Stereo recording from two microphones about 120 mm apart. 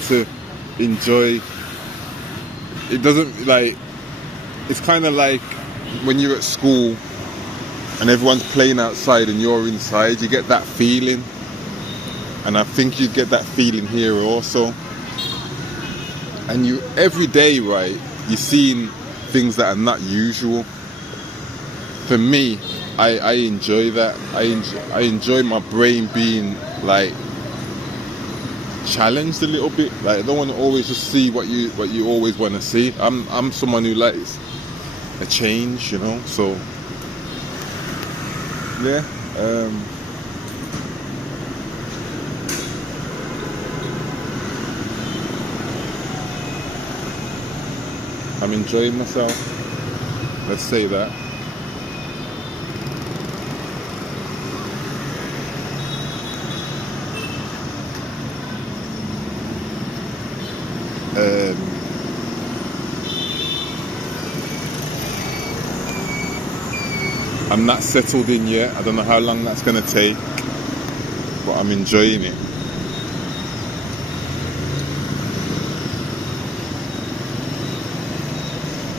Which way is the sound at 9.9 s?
25° right (ahead or behind).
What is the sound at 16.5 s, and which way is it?
Speech, 45° right (ahead or behind).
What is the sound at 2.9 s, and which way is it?
A man's voice, 85° right.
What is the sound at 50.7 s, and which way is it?
Speech, 90° right.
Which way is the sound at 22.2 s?
55° right (ahead or behind).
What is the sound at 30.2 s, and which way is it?
Speech, 50° right (ahead or behind).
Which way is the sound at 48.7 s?
75° right (ahead or behind).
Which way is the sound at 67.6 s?
85° right.